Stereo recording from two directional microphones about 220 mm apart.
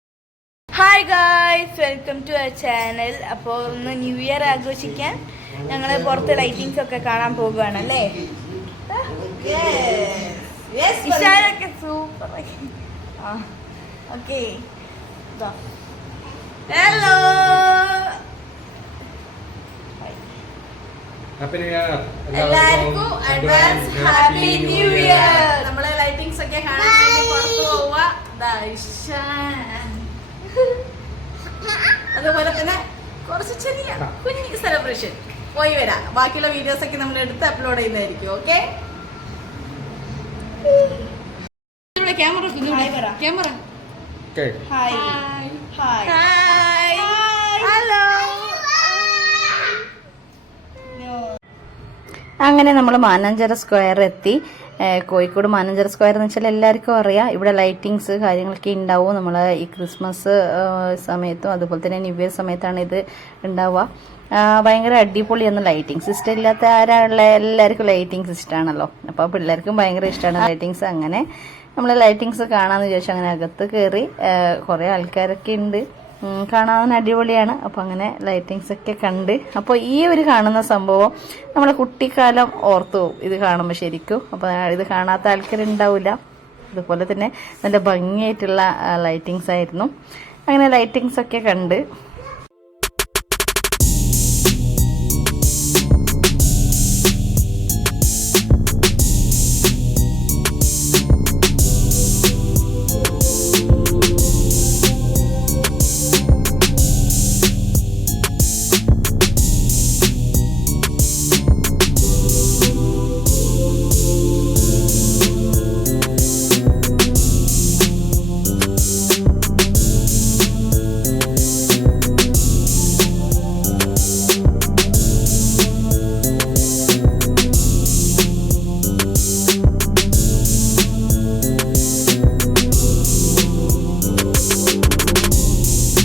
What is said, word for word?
Hi guys, welcome to our channel. അപ്പോൾ ഒന്ന് new year ആഘോഷിക്കാൻ ഞങ്ങൾ പുറത്ത് ലൈറ്റിങ്സ് ഒക്കെ കാണാൻ പോകുകയാണ് അല്ലേ? ഇഷാനൊക്കെ സൂപ്പർ. ആ ഓക്കെ, ഹലോ എല്ലാവർക്കും അഡ്വാൻസ് ഹാപ്പി ന്യൂ ഇയർ. നമ്മളെ ലൈറ്റിങ്സ് ഒക്കെ കാണാൻ വേണ്ടി പുറത്ത് പോവാ. അതുപോലെ തന്നെ കുറച്ച് ചെറിയ കുഞ്ഞു സെലിബ്രേഷൻ പോയി വരാം. ബാക്കിയുള്ള വീഡിയോസ് ഒക്കെ നമ്മൾ എടുത്ത് അപ്ലോഡ് ചെയ്യുന്നതായിരിക്കും. Okay, camera camera hi hi hello. അങ്ങനെ നമ്മൾ മാനാഞ്ചിറ സ്ക്വയർ എത്തി. കോഴിക്കോട് മാനാഞ്ചിറ സ്ക്വയർ എന്ന് വെച്ചാൽ എല്ലാവർക്കും അറിയാം, ഇവിടെ ലൈറ്റിങ്സ് കാര്യങ്ങളൊക്കെ ഉണ്ടാവും. നമ്മൾ ഈ ക്രിസ്മസ് സമയത്തും അതുപോലെ തന്നെ ന്യൂ ഇയർ സമയത്താണ് ഇത് ഉണ്ടാവുക. ഭയങ്കര അടിപൊളിയാണ് ലൈറ്റിങ്സ്. ഇഷ്ടമില്ലാത്ത ആരാളുള്ള എല്ലാവർക്കും ലൈറ്റിങ്സ് ഇഷ്ടമാണല്ലോ. അപ്പോൾ പിള്ളേർക്കും ഭയങ്കര ഇഷ്ടമാണ് ലൈറ്റിങ്സ്. അങ്ങനെ നമ്മൾ ലൈറ്റിങ്സ് കാണാമെന്ന് വിചാരിച്ചു അങ്ങനെ അകത്ത് കയറി. കുറേ ആൾക്കാരൊക്കെ ഉണ്ട്, കാണാൻ അടിപൊളിയാണ്. അപ്പോൾ അങ്ങനെ ലൈറ്റിങ്സ് ഒക്കെ കണ്ട്, അപ്പോൾ ഈ ഒരു കാണുന്ന സംഭവം നമ്മളെ കുട്ടിക്കാലം ഓർത്തു പോകും ഇത് കാണുമ്പോൾ ശരിക്കും. അപ്പോൾ ഇത് കാണാത്ത ആൾക്കാരുണ്ടാവില്ല. അതുപോലെ തന്നെ നല്ല ഭംഗിയായിട്ടുള്ള ലൈറ്റിങ്സ് ആയിരുന്നു. അങ്ങനെ ലൈറ്റിങ്സ് ഒക്കെ കണ്ട്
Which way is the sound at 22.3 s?
10° right (ahead or behind).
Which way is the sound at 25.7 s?
15° right (ahead or behind).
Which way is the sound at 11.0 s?
10° left (ahead or behind).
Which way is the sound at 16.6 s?
Centre (ahead or behind).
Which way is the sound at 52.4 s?
Centre (ahead or behind).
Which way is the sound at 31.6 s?
15° right (ahead or behind).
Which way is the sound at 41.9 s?
35° right (ahead or behind).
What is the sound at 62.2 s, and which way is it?
A woman's voice, centre (ahead or behind).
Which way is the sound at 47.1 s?
30° left (ahead or behind).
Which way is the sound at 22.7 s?
15° right (ahead or behind).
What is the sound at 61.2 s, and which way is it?
A woman's voice, 15° left (ahead or behind).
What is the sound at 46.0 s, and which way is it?
Female singing, 50° right (ahead or behind).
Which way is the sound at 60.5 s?
15° left (ahead or behind).